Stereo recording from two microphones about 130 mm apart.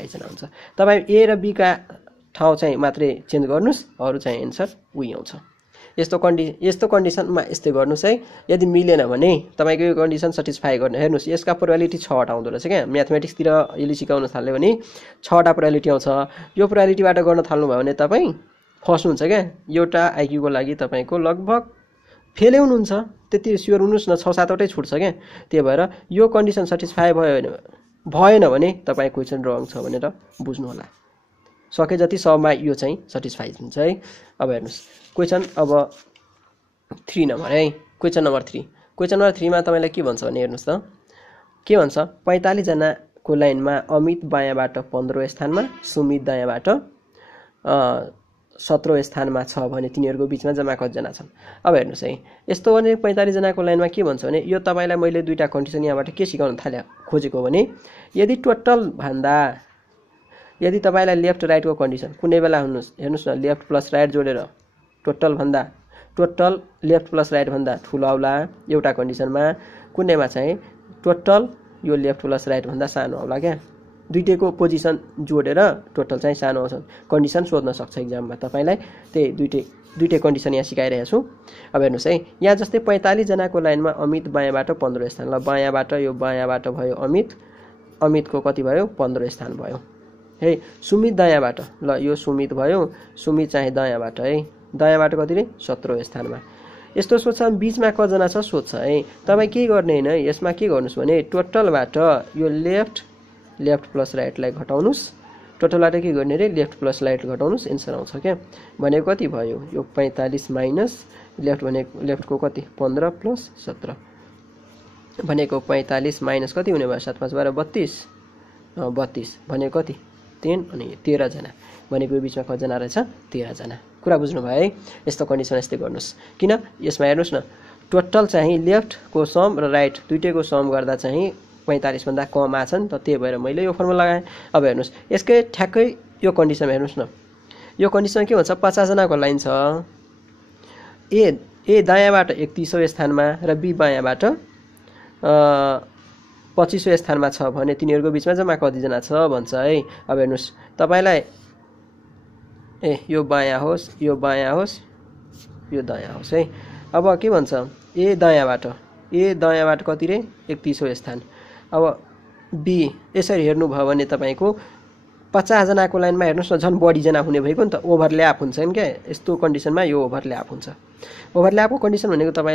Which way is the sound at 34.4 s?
Centre (ahead or behind).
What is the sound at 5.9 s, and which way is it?
Speech, 5° left (ahead or behind).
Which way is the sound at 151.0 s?
Centre (ahead or behind).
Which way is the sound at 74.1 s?
25° right (ahead or behind).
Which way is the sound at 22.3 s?
Centre (ahead or behind).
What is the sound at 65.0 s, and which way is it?
Speech, 20° right (ahead or behind).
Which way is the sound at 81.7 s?
Centre (ahead or behind).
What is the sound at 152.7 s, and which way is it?
Speech, 5° right (ahead or behind).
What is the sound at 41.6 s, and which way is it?
Speech, 5° right (ahead or behind).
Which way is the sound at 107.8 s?
10° right (ahead or behind).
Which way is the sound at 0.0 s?
10° right (ahead or behind).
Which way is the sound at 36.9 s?
15° right (ahead or behind).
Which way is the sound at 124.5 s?
10° left (ahead or behind).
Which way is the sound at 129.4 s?
10° right (ahead or behind).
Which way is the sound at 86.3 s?
5° right (ahead or behind).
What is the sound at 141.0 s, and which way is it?
Speech, centre (ahead or behind).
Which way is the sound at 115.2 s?
10° right (ahead or behind).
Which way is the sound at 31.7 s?
5° right (ahead or behind).